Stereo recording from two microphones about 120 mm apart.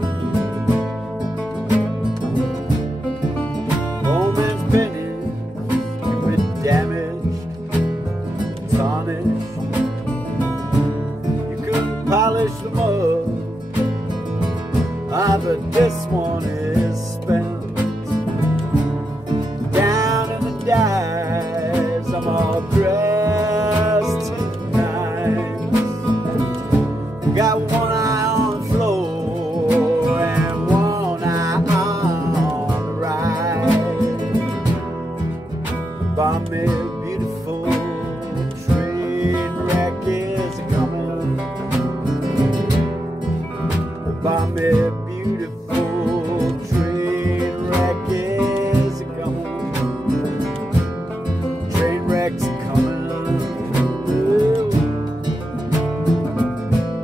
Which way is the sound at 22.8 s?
25° right (ahead or behind).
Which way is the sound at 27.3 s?
30° right (ahead or behind).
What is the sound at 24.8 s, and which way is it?
Music, 20° right (ahead or behind).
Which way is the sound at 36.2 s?
20° right (ahead or behind).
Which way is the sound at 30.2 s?
15° right (ahead or behind).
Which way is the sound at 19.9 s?
30° right (ahead or behind).